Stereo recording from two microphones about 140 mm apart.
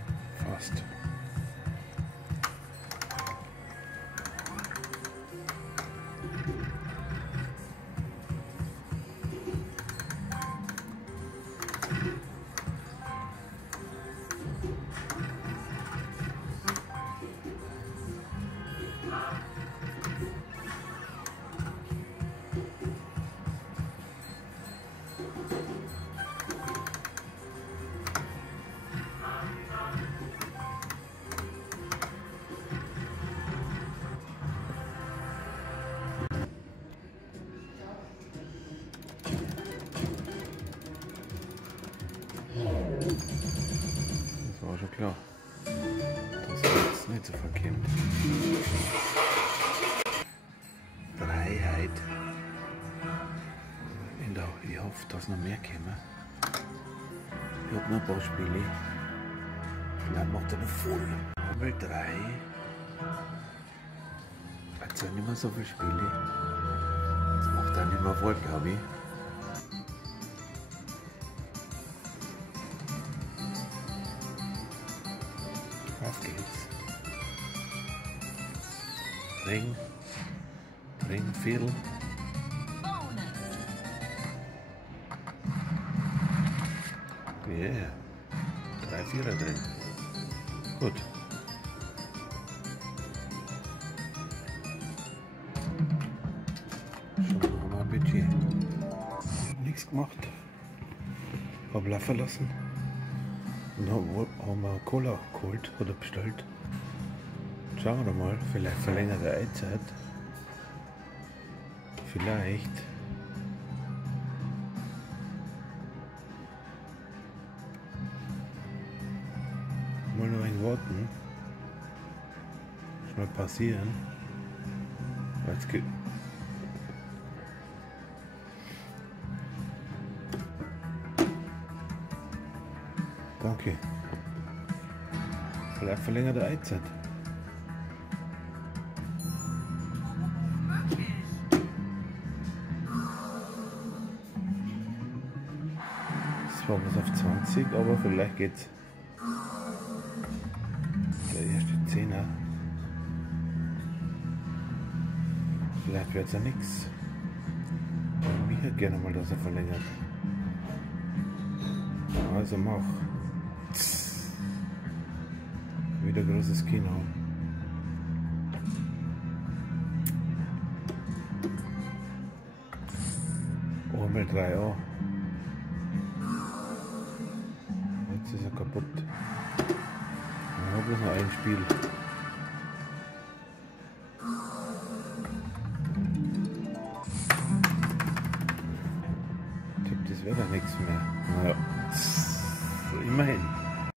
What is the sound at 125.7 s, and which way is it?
Speech, 5° right (ahead or behind).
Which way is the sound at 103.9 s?
10° right (ahead or behind).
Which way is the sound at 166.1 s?
20° right (ahead or behind).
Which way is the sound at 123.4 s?
5° right (ahead or behind).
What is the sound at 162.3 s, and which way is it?
Speech, 20° right (ahead or behind).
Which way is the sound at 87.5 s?
5° right (ahead or behind).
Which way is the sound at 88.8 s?
5° left (ahead or behind).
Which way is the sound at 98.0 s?
Centre (ahead or behind).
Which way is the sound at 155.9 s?
15° right (ahead or behind).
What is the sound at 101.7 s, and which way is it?
Speech, centre (ahead or behind).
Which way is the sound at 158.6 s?
20° right (ahead or behind).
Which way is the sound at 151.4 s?
15° right (ahead or behind).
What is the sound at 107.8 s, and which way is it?
Speech, 5° right (ahead or behind).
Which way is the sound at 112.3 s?
5° right (ahead or behind).